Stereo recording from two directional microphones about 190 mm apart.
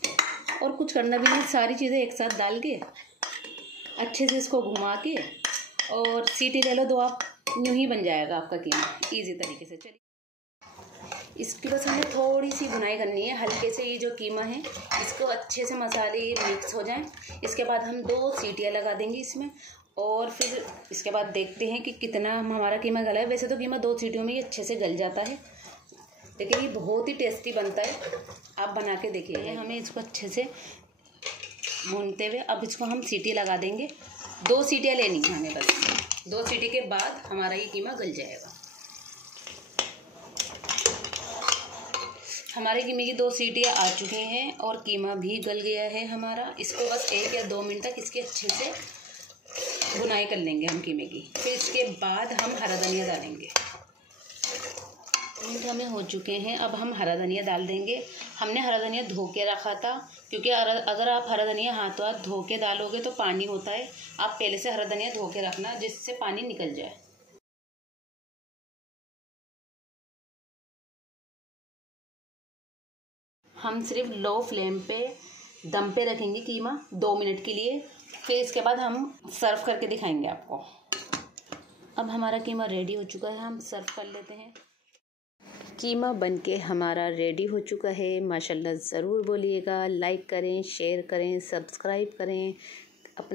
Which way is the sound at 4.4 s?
35° right (ahead or behind).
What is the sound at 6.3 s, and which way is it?
A woman's voice, 40° right (ahead or behind).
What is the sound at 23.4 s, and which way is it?
Dishes, 45° right (ahead or behind).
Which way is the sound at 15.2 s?
65° right (ahead or behind).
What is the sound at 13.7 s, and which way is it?
Speech, 60° right (ahead or behind).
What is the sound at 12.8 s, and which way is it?
Speech, 45° right (ahead or behind).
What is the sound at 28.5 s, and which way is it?
Dishes, 40° right (ahead or behind).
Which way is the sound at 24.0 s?
35° right (ahead or behind).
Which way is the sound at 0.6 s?
55° right (ahead or behind).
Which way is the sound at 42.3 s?
50° right (ahead or behind).